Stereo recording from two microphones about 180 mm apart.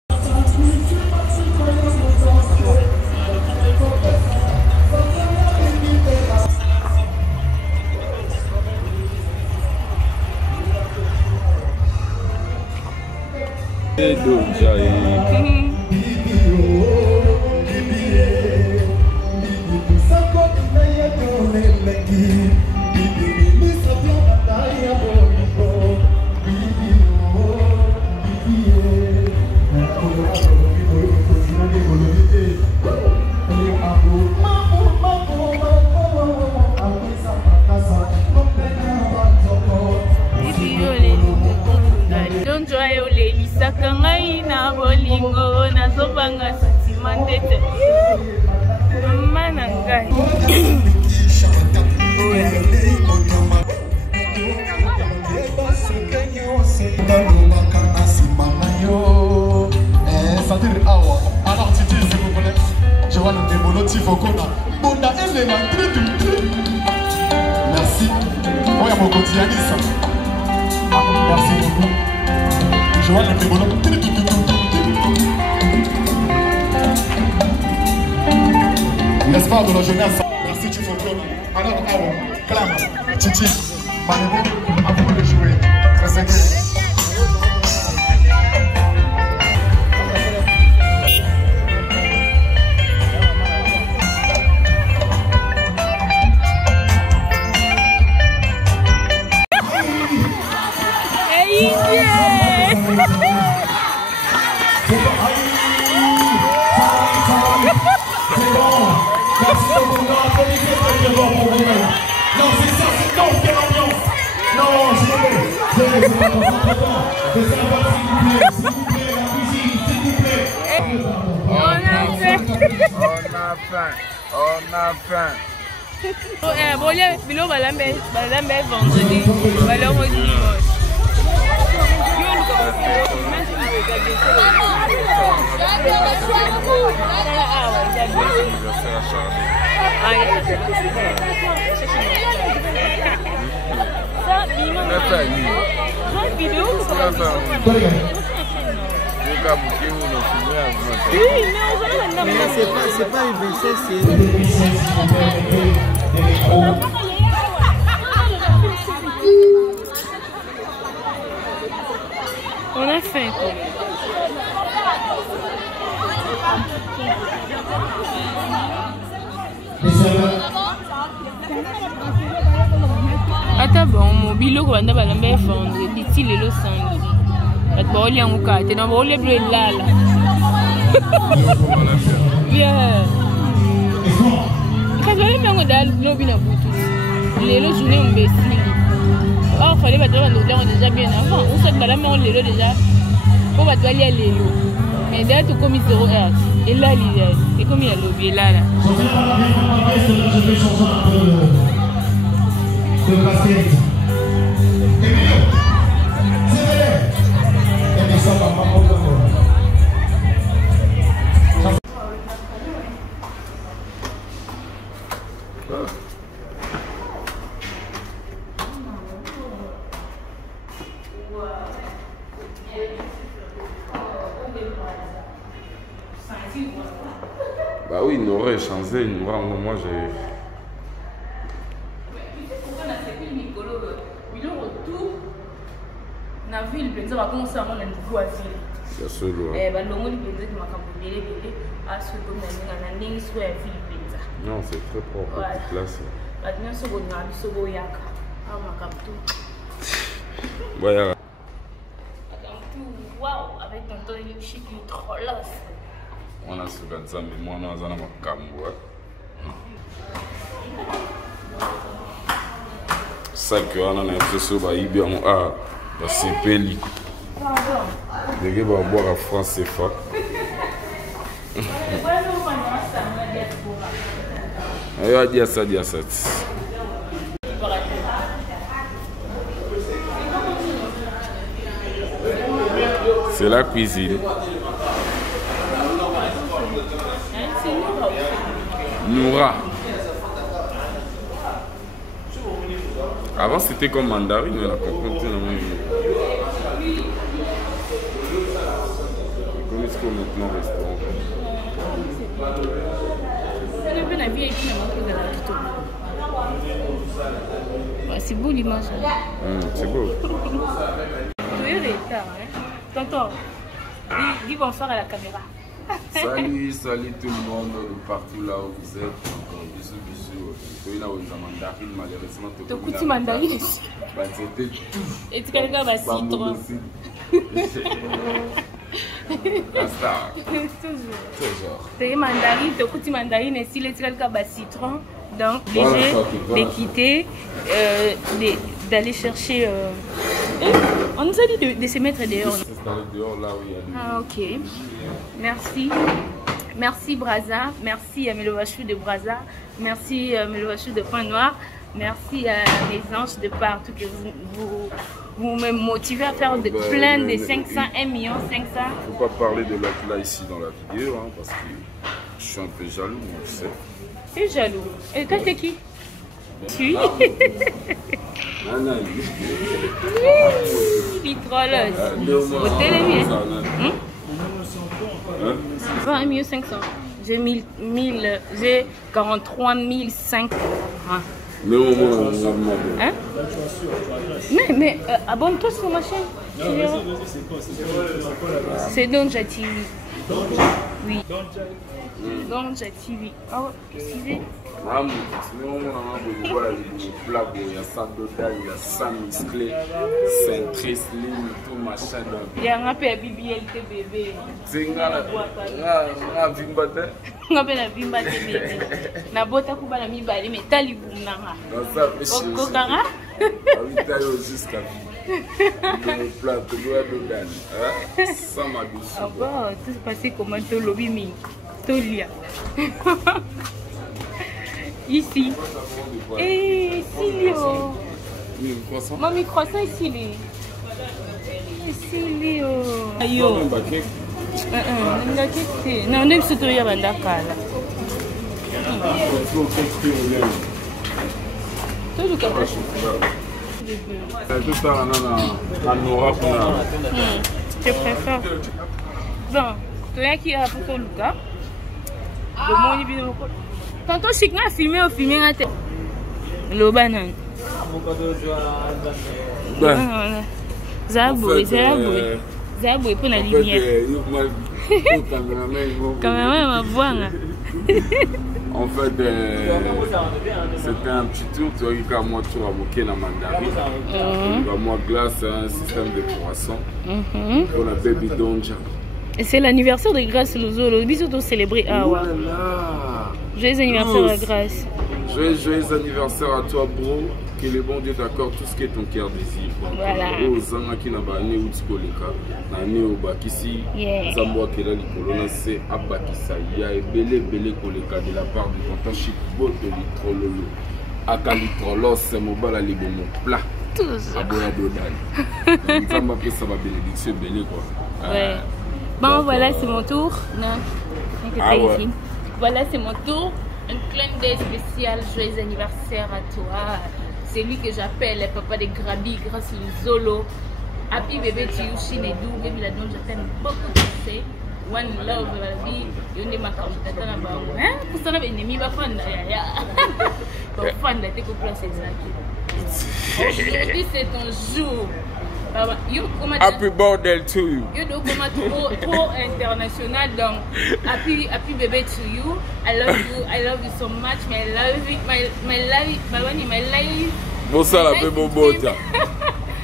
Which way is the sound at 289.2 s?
5° right (ahead or behind).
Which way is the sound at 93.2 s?
15° right (ahead or behind).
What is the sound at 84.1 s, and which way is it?
Speech, 15° right (ahead or behind).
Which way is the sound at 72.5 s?
Centre (ahead or behind).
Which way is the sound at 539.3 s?
20° right (ahead or behind).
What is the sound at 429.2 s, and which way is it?
Speech, 5° right (ahead or behind).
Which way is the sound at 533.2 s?
5° left (ahead or behind).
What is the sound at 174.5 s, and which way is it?
Speech, 35° right (ahead or behind).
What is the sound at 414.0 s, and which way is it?
Speech, 15° right (ahead or behind).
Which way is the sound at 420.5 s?
5° right (ahead or behind).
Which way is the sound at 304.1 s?
65° left (ahead or behind).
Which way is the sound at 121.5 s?
55° right (ahead or behind).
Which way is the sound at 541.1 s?
15° right (ahead or behind).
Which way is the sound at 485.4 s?
20° right (ahead or behind).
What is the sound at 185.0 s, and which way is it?
Music, 40° right (ahead or behind).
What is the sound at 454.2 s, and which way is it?
Speech, 10° right (ahead or behind).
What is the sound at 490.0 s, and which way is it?
A woman's voice, 5° right (ahead or behind).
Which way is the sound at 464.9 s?
Centre (ahead or behind).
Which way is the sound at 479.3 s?
10° right (ahead or behind).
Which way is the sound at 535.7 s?
20° right (ahead or behind).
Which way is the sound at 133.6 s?
70° right (ahead or behind).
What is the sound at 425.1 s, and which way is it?
Speech, 5° right (ahead or behind).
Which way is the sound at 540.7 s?
5° left (ahead or behind).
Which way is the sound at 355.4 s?
5° right (ahead or behind).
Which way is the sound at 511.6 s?
50° left (ahead or behind).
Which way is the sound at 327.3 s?
30° right (ahead or behind).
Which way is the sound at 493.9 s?
5° right (ahead or behind).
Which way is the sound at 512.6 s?
30° right (ahead or behind).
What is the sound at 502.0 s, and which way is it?
A woman's voice, 25° right (ahead or behind).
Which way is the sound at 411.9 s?
20° right (ahead or behind).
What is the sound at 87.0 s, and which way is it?
Music, 20° right (ahead or behind).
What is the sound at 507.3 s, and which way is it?
Speech, 5° left (ahead or behind).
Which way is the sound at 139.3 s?
65° right (ahead or behind).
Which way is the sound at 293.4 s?
5° right (ahead or behind).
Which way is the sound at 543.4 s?
20° right (ahead or behind).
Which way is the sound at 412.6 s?
Centre (ahead or behind).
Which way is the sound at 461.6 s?
40° right (ahead or behind).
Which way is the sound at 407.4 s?
Centre (ahead or behind).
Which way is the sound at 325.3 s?
30° right (ahead or behind).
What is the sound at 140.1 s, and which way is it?
Speech, 55° right (ahead or behind).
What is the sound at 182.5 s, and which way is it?
Speech, 40° right (ahead or behind).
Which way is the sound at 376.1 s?
5° right (ahead or behind).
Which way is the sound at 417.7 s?
15° right (ahead or behind).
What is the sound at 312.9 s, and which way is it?
A woman's voice, 5° right (ahead or behind).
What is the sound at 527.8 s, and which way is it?
A woman's voice, 15° right (ahead or behind).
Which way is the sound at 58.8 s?
5° right (ahead or behind).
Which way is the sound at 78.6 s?
5° right (ahead or behind).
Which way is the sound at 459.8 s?
10° right (ahead or behind).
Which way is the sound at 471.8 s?
10° right (ahead or behind).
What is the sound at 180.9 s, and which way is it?
Speech, 35° right (ahead or behind).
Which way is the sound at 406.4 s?
15° right (ahead or behind).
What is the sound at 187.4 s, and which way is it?
Speech, 50° right (ahead or behind).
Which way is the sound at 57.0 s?
45° right (ahead or behind).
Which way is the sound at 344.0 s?
10° right (ahead or behind).